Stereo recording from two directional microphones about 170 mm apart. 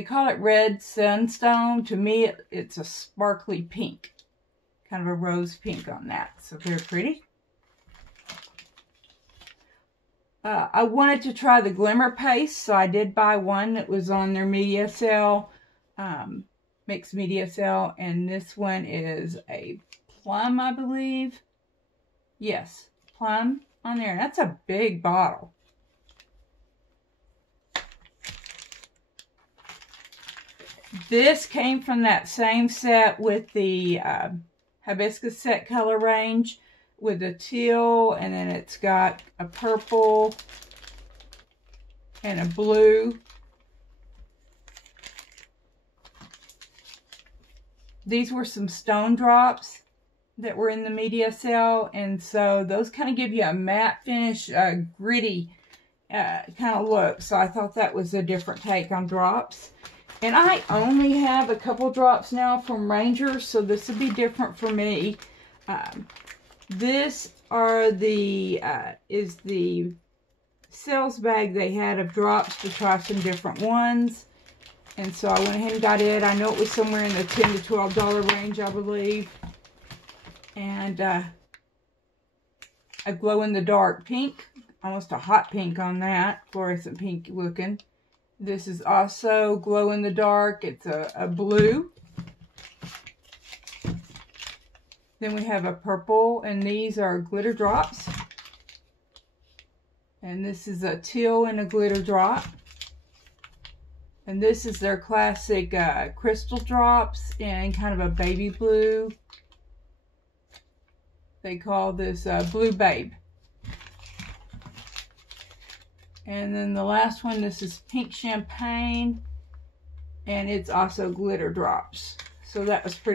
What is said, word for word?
They call it red sandstone. To me, it's a sparkly pink. Kind of a rose pink on that. So very pretty. Uh, I wanted to try the Glimmer Paste, so I did buy one that was on their media sale, um, mixed media sale, and this one is a plum, I believe. Yes, plum on there. That's a big bottle. This came from that same set with the uh, Hibiscus Set color range, with the teal, and then it's got a purple and a blue. These were some stone drops that were in the media sale, and so those kind of give you a matte finish, uh, gritty uh, kind of look. So I thought that was a different take on drops. And I only have a couple drops now from Rangers, so this would be different for me. Um, This are the uh, is the sales bag they had of drops to try some different ones, and so I went ahead and got it. I know it was somewhere in the ten to twelve dollar range, I believe, and uh, a glow in the dark pink, almost a hot pink on that, fluorescent pink looking. This is also glow in the dark. It's a, a blue. Then we have a purple, and these are glitter drops. And this is a teal and a glitter drop. And this is their classic uh, crystal drops in kind of a baby blue. They call this uh, Blue Babe. And then the last one, this is Pink Champagne. And it's also glitter drops. So that was pretty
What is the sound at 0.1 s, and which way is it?
Speech, 30° left (ahead or behind).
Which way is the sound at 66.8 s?
30° left (ahead or behind).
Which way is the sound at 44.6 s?
40° right (ahead or behind).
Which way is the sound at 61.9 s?
20° left (ahead or behind).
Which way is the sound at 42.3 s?
30° left (ahead or behind).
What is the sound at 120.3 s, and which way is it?
Speech, 35° left (ahead or behind).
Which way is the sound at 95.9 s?
30° left (ahead or behind).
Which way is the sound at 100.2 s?
35° left (ahead or behind).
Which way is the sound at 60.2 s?
30° left (ahead or behind).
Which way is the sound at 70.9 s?
25° left (ahead or behind).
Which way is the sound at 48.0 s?
30° left (ahead or behind).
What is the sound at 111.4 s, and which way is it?
Speech, 35° left (ahead or behind).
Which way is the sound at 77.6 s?
25° left (ahead or behind).